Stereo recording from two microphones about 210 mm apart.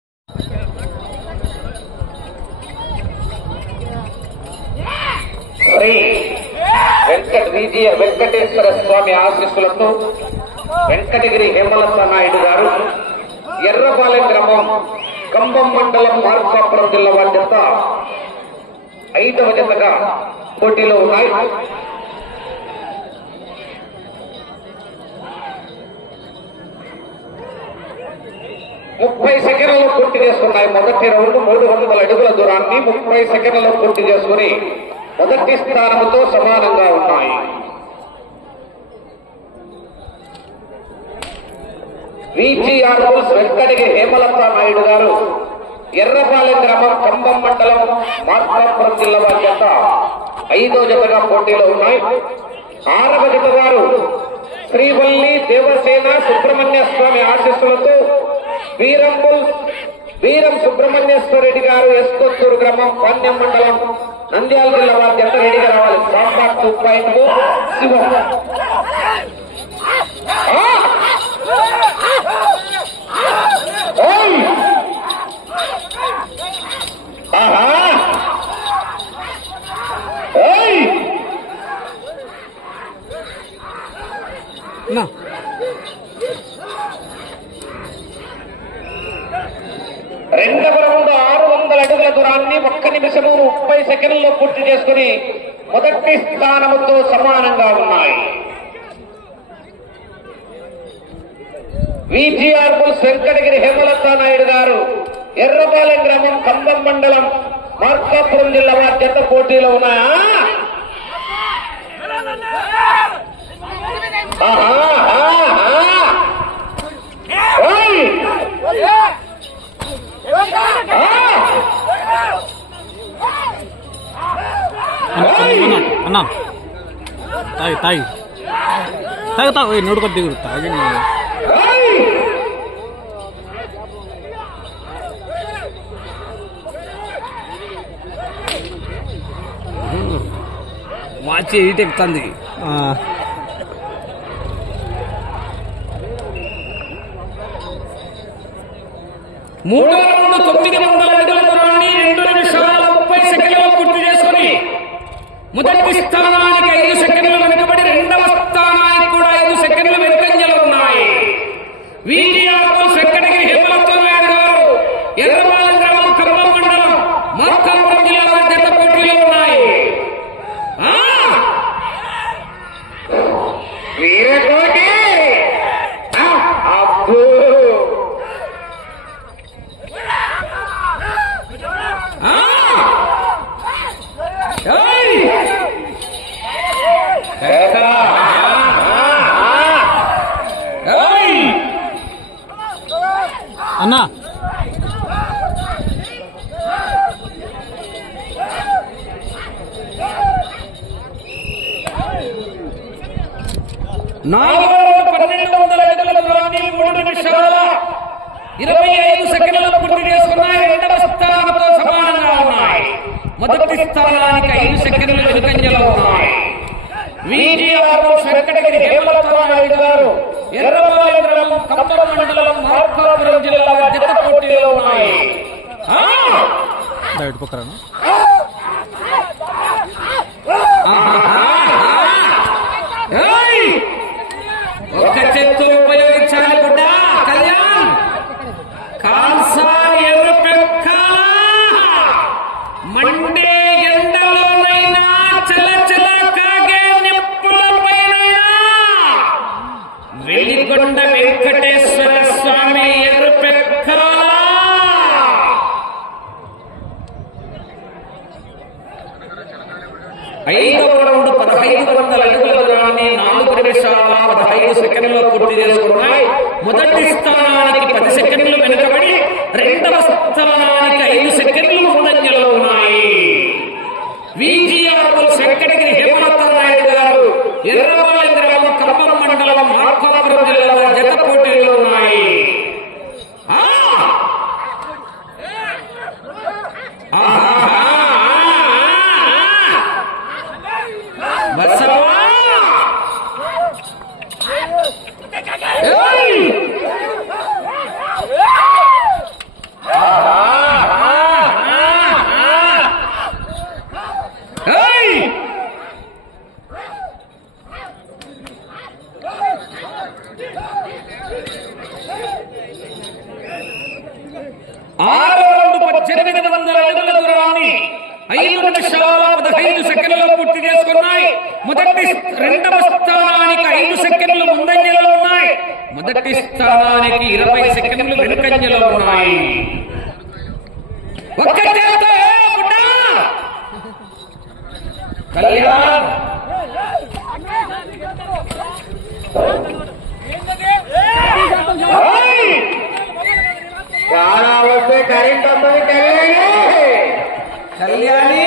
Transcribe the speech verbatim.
శ్రీ వెంకట విజయ వెంకటేశ్వర స్వామి ఆశీస్సులతో వెంకటగిరి హేమలత నాయుడు గారు ఎర్రపాలెం గ్రామం కంబం మండలం మార్కాపురం జిల్లా వారి జత ఐదవ జతగా పోటీలో ఉన్నాయి. ముప్పై సెకండ్లలో పూర్తి చేస్తున్నాయి. మొదటి రౌండ్ మూడు వందల అడుగుల దూరాన్ని ముప్పై సెకండ్లలో పూర్తి చేసుకుని మొదటి స్థానంతో సమానంగా ఉన్నాయి. విజిఆర్ బుల్స్ వెంకటగిరి హేమలత నాయుడు గారు ఎర్రపాలెం గ్రామం కంబం మండలం మార్కాపురం జిల్లా వారి జత ఐదో జతగా పోటీలో ఉన్నాయి. ఆరవ జత గారు శ్రీవల్లి దేవసేన సుబ్రహ్మణ్య స్వామి ఆశీస్సులతో వీరం బుల్స్ వీరం సుబ్రహ్మణ్యేశ్వర రెడ్డి గారు ఎస్కొత్తూరు గ్రామం పాణ్యం మండలం నంద్యాల జిల్లా వారి జత రెడీగా రావాలి. సాంబార్ టూ పాయింట్ శివం రెండవ రౌండ్ ఆరు వందల అడుగుల దూరాన్ని ఒక్క నిమిషము ముప్పై సెకండ్లలో పూర్తి చేసుకుని మొదటి స్థానముతో సమానంగా ఉన్నాయి. విజిఆర్ బుల్స్ వెంకటగిరి హేమలత నాయుడు గారు ఎర్రపాలెం గ్రామం కంబం మండలం మార్కాపురం జిల్లా వారి జత పోటీలో ఉన్నాయా? అన్నా తాగి తాగి తాగి తాగు నోడుకో దిగురు తాగి వాచ్ ఎయిట్ ఎక్కుతుంది. మూడు రౌండ్ తొమ్మిది వందల అడుగుల దూరాన్ని రెండు నిమిషాల ముప్పై సెకండ్లలో పూర్తి చేసుకుని మొదటి స్థానానికి ఐదు సెకండ్లు వెనుకబడి రెండవ స్థానానికి కూడా ఐదు సెకండ్లు వెనుకంజలు ఉన్నాయి. విజిఆర్ బుల్స్ వెంకటగిరి హేమలత నాయుడు గారు ఎర్రపాలెం గ్రామం కంబం మండలం మార్కాపురం జిల్లా వారి జత పోటీలో ఉన్నాయి. అన్నా పన్నెండు వందల అడుగుల దూరాన్ని మూడు నిమిషాల ఇరవై ఐదు సెకండ్లలో పూర్తి చేసుకున్నాయి. రెండవ స్థానంతో సమానంగా ఉన్నాయి. మొదటి స్థానానికి ఐదు సెకండ్లు వెనుకంజలో ఉన్నాయి. విజయాలు వెంకటగిరి హేమలతనాయుడు గారు ఎర్రబాలెంద్రం కంపల మండలం మార్కాపురం జిల్లా జత పోటీలో ఉన్నాయి. ఒక్క చేత్తో ఉపయోగించాలి కూడా కళ్యాణ్ కాల్సారి ఎవరు పెక్కాల మండే ఎండలోనైనా చల చల కాగే నిప్పుల పైనైనా వెలిగొండ వెంకటేశ్వర స్వామి ఎవరు పెక్కాల ఐదవ రౌండ్ పదహైదు వందల అడుగుల దూరాన్ని నాలుగు నిమిషాల పదహైదు సెకండ్లలో పూర్తి చేసుకున్నాయి. మొదటి స్థానానికి పది సెకండ్లు వెనుకబడి రెండవ స్థానానికి ఐదు సెకండ్లు ముందంజలో ఉన్నాయి. విజిఆర్ వెంకటగిరి హేమలతనాయుడు గారు ఎర్రబాలెంద్రం కంపల మండలం మార్కాపురం జిల్లా జత పోటీలో ఉన్నాయి. పద్దెనిమిది వందల అడుగుల దూరాన్ని ఐదు నిమిషాల పదహైదు సెకండ్లలో పూర్తి చేసుకున్నాయి. మొదటి రెండవ స్థానానికి ఐదు సెకండ్లు ముందంజలో ఉన్నాయి. మొదటి స్థానానికి ఇరవై సెకండ్లు వెనుకంజలో ఉన్నాయి. కళ్యాణ్ చాలా వస్తే కరెంట్ కళ్యాణి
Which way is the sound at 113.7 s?
10° right (ahead or behind).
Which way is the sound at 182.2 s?
55° left (ahead or behind).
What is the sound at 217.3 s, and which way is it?
A man's voice, 45° right (ahead or behind).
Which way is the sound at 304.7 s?
50° right (ahead or behind).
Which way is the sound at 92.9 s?
45° right (ahead or behind).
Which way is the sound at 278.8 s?
50° left (ahead or behind).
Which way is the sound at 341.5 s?
40° left (ahead or behind).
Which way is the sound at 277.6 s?
50° left (ahead or behind).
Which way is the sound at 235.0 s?
60° left (ahead or behind).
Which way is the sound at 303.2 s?
Centre (ahead or behind).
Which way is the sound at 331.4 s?
40° right (ahead or behind).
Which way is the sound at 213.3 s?
45° right (ahead or behind).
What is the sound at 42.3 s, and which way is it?
A man's voice, 50° left (ahead or behind).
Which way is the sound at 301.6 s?
55° right (ahead or behind).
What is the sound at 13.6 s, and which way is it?
A man's voice, 60° left (ahead or behind).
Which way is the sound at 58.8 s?
55° left (ahead or behind).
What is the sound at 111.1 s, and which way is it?
Chatter, 5° left (ahead or behind).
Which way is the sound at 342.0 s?
35° left (ahead or behind).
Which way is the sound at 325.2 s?
40° right (ahead or behind).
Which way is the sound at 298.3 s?
5° right (ahead or behind).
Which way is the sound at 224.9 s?
20° right (ahead or behind).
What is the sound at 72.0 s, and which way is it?
Music, 15° right (ahead or behind).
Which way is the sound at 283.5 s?
45° left (ahead or behind).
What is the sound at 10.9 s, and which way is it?
A man's voice, 55° left (ahead or behind).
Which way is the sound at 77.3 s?
35° right (ahead or behind).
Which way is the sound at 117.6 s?
10° right (ahead or behind).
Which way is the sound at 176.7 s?
55° left (ahead or behind).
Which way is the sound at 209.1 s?
45° right (ahead or behind).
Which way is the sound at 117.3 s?
15° left (ahead or behind).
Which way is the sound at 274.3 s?
45° left (ahead or behind).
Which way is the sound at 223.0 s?
50° right (ahead or behind).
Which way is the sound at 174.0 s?
60° left (ahead or behind).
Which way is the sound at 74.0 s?
20° right (ahead or behind).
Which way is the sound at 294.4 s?
5° left (ahead or behind).